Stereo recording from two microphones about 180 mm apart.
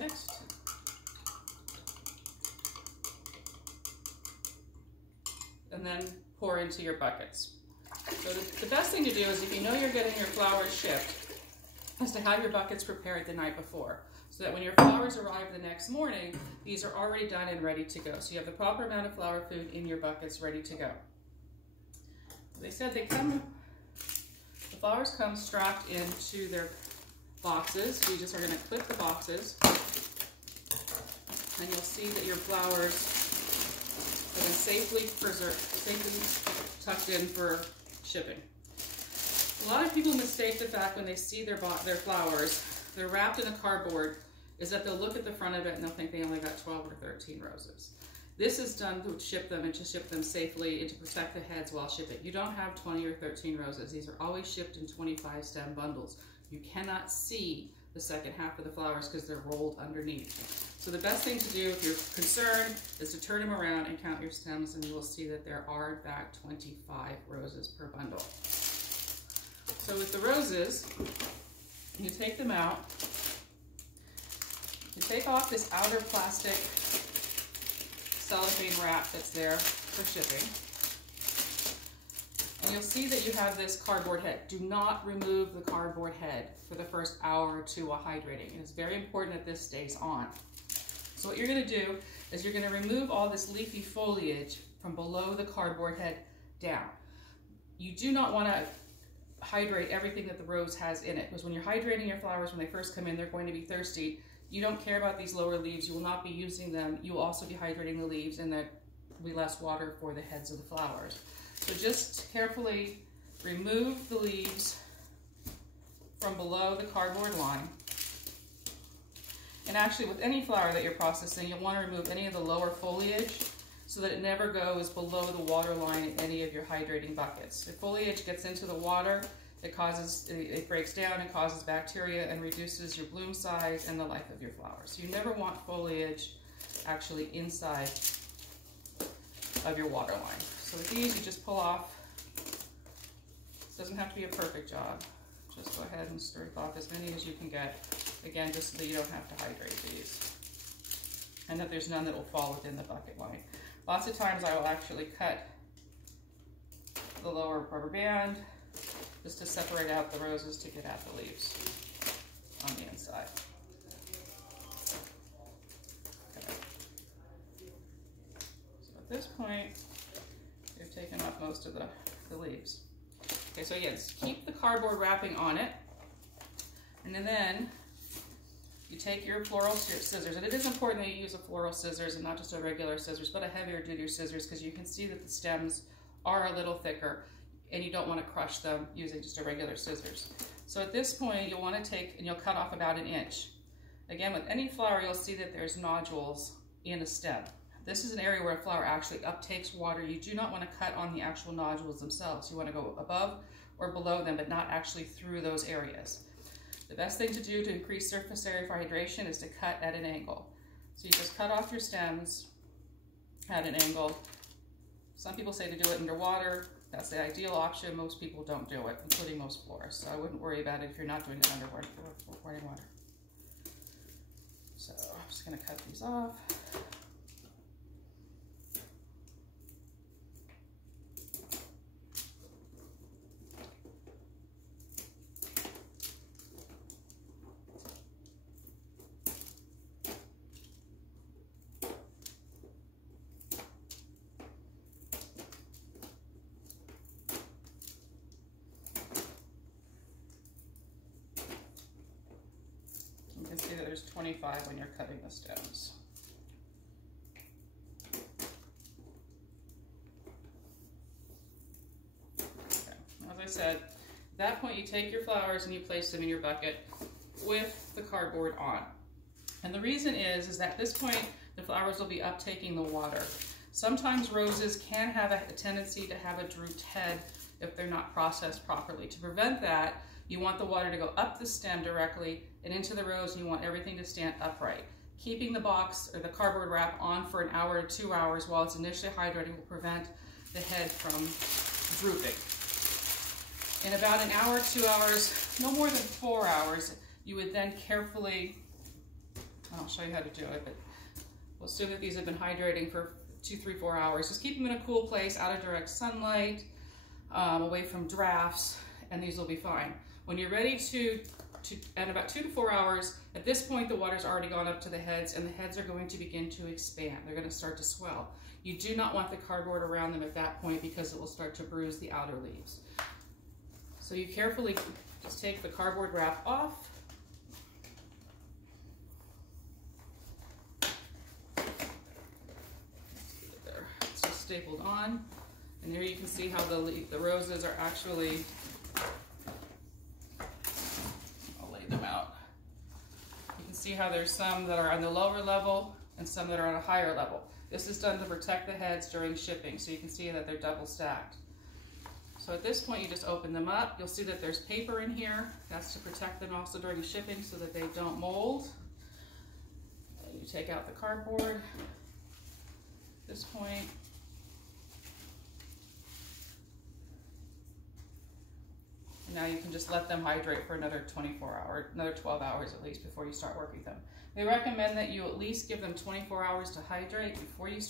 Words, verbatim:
Next. And then pour into your buckets. So the, the best thing to do is, if you know you're getting your flowers shipped, is to have your buckets prepared the night before, so that when your flowers arrive the next morning, these are already done and ready to go. So you have the proper amount of flower food in your buckets ready to go. They said they come, the flowers come strapped into their boxes. We just are going to clip the boxes, and you'll see that your flowers have been safely preserved, safely tucked in for shipping. A lot of people mistake the fact when they see their, their flowers, they're wrapped in a cardboard, is that they'll look at the front of it and they'll think they only got twelve or thirteen roses. This is done to ship them and to ship them safely and to protect the heads while shipping. You don't have twenty or thirteen roses. These are always shipped in twenty-five stem bundles. You cannot see the second half of the flowers because they're rolled underneath. So the best thing to do if you're concerned is to turn them around and count your stems, and you will see that there are in fact twenty-five roses per bundle. So with the roses, you take them out, you take off this outer plastic cellophane wrap that's there for shipping, and you'll see that you have this cardboard head. Do not remove the cardboard head for the first hour or two while hydrating. It's very important that this stays on. So what you're going to do is you're going to remove all this leafy foliage from below the cardboard head down. You do not want to hydrate everything that the rose has in it, because when you're hydrating your flowers when they first come in, they're going to be thirsty. You don't care about these lower leaves. You will not be using them. You will also be hydrating the leaves, and there will be less water for the heads of the flowers. So just carefully remove the leaves from below the cardboard line. And actually, with any flower that you're processing, you'll want to remove any of the lower foliage so that it never goes below the water line in any of your hydrating buckets. If foliage gets into the water, it causes, it breaks down and causes bacteria and reduces your bloom size and the life of your flowers. So you never want foliage actually inside of your water line. So with these, you just pull off. This doesn't have to be a perfect job. Just go ahead and scrape off as many as you can get. Again, just so that you don't have to hydrate these. And that there's none that will fall within the bucket line. Lots of times I will actually cut the lower rubber band just to separate out the roses to get at the leaves on the inside. Okay. So at this point, we've taken off most of the, the leaves. Okay, so yes, keep the cardboard wrapping on it, and then you take your floral scissors, and it is important that you use a floral scissors and not just a regular scissors, but a heavier duty scissors, because you can see that the stems are a little thicker and you don't want to crush them using just a regular scissors. So at this point, you'll want to take and you'll cut off about an inch. Again, with any flower, you'll see that there's nodules in a stem. This is an area where a flower actually uptakes water. You do not want to cut on the actual nodules themselves. You want to go above or below them, but not actually through those areas. The best thing to do to increase surface area for hydration is to cut at an angle. So you just cut off your stems at an angle. Some people say to do it underwater. That's the ideal option. Most people don't do it, including most florists. So I wouldn't worry about it if you're not doing it underwater for running water. So I'm just going to cut these off. You can see that there's twenty-five when you're cutting the stems. Okay. As I said, at that point you take your flowers and you place them in your bucket with the cardboard on. And the reason is, is that at this point the flowers will be uptaking the water. Sometimes roses can have a, a tendency to have a drooped head if they're not processed properly. To prevent that, you want the water to go up the stem directly and into the rose, and you want everything to stand upright. Keeping the box or the cardboard wrap on for an hour to two hours while it's initially hydrating will prevent the head from drooping. In about an hour, two hours, no more than four hours, you would then carefully, I'll show you how to do it, but we'll assume that these have been hydrating for two, three, four hours. Just keep them in a cool place, out of direct sunlight, um, away from drafts, and these will be fine. When you're ready to, to, at about two to four hours, at this point the water's already gone up to the heads and the heads are going to begin to expand. They're going to start to swell. You do not want the cardboard around them at that point because it will start to bruise the outer leaves. So you carefully just take the cardboard wrap off. There, it's just stapled on. And there you can see how the, the roses are actually, I'll lay them out. You can see how there's some that are on the lower level and some that are on a higher level. This is done to protect the heads during shipping, so you can see that they're double stacked. So at this point you just open them up. You'll see that there's paper in here. That's to protect them also during shipping so that they don't mold. And you take out the cardboard at this point. And now you can just let them hydrate for another twenty-four hours, another twelve hours at least before you start working them. They recommend that you at least give them twenty-four hours to hydrate before you start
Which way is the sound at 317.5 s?
30° left (ahead or behind).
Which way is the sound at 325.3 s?
30° left (ahead or behind).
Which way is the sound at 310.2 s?
30° left (ahead or behind).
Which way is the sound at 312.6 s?
30° left (ahead or behind).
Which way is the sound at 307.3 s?
30° left (ahead or behind).